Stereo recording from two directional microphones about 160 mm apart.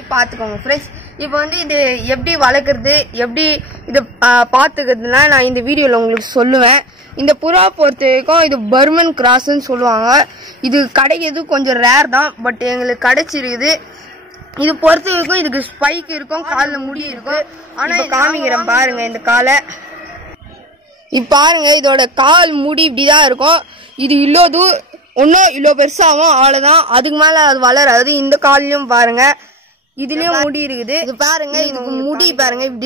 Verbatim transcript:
பார்த்துக்கோங்க ஃப்ரெண்ட்ஸ். இப்போ வந்து இது எப்படி வளர்க்குறது எப்படி இது பார்த்துக்கிறதுனா நான் இந்த வீடியோவில் உங்களுக்கு சொல்லுவேன். இந்த புறா பொறுத்த வரைக்கும் இது பர்மன் கிராஸ்ன்னு சொல்லுவாங்க. இது கிடைக்கிறது கொஞ்சம் ரேர் தான், பட் எங்களுக்கு கிடைச்சிருக்குது. இது பொறுத்த வரைக்கும் இதுக்கு ஸ்பைக் இருக்கும், காலில் முடி இருக்கும். ஆனால் காமிக்கிறேன் பாருங்க இந்த காலை. இப்போ பாருங்க இதோட கால் முடி இப்படிதான் இருக்கும். இது இவ்வளோ ஒன்றும் இவ்வளோ பெருசாகும் அவ்வளோதான், அதுக்கு மேலே அது வளராது. இந்த கால்லையும் பாருங்க இதுலயும் முடி இருக்குது. இது பாருங்க இதுக்கு முடி பாருங்க இப்படி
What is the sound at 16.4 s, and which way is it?
A man's voice, 5° right (ahead or behind).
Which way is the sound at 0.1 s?
15° right (ahead or behind).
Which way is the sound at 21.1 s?
25° right (ahead or behind).